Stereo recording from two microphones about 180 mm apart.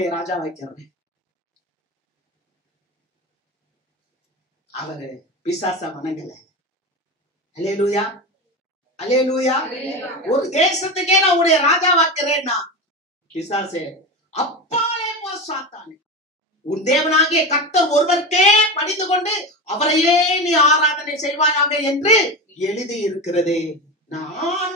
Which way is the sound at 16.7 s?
40° left (ahead or behind).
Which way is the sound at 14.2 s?
40° left (ahead or behind).